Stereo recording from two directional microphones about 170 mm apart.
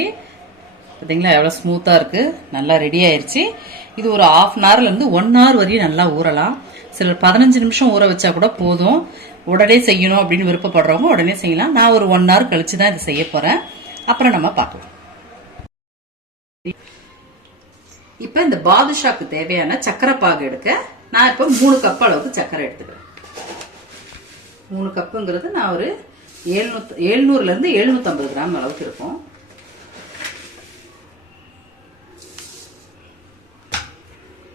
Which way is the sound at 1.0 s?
85° right.